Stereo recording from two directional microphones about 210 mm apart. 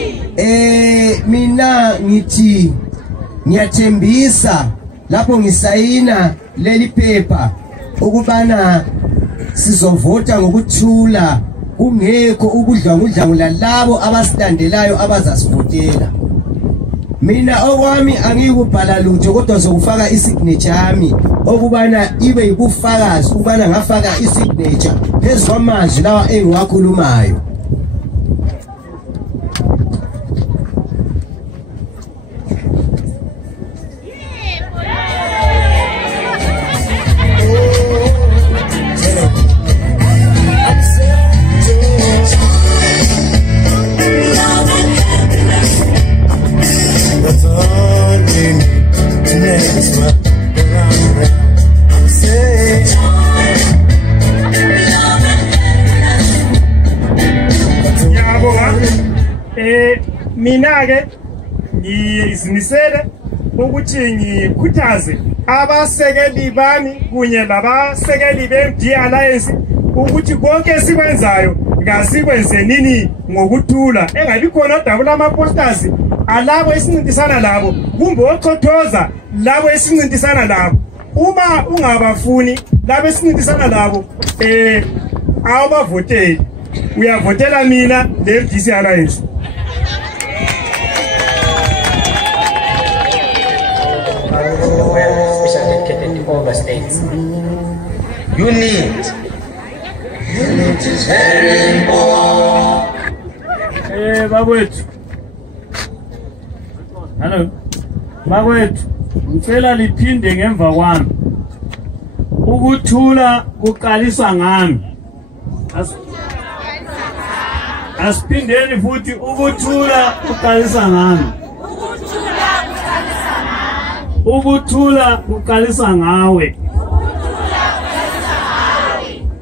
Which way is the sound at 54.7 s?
45° left (ahead or behind).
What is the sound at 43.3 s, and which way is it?
Music, 40° left (ahead or behind).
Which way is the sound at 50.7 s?
40° left (ahead or behind).